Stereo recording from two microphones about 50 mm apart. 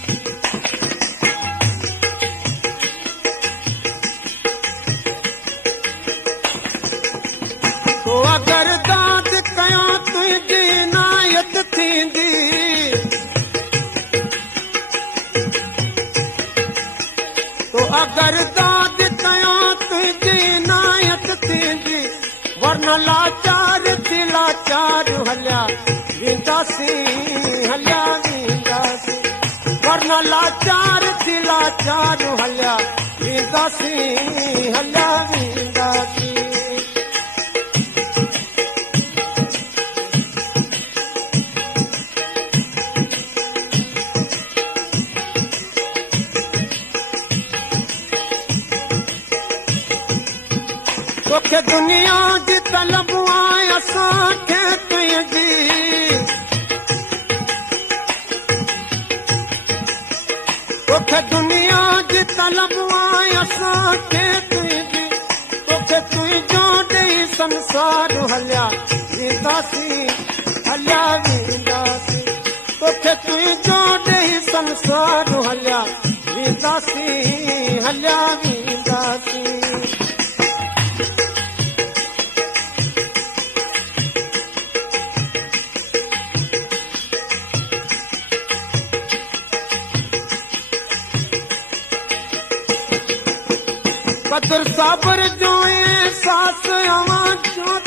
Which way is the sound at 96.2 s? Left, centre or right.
Left.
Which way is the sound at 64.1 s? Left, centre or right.
Left.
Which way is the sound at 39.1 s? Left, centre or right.
Left.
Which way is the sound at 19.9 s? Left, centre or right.
Left.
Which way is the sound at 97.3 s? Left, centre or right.
Left.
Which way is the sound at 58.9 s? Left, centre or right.
Left.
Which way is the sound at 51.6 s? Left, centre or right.
Left.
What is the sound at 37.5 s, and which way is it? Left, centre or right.
Music, left.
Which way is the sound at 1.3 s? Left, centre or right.
Left.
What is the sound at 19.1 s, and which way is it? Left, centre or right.
Music, left.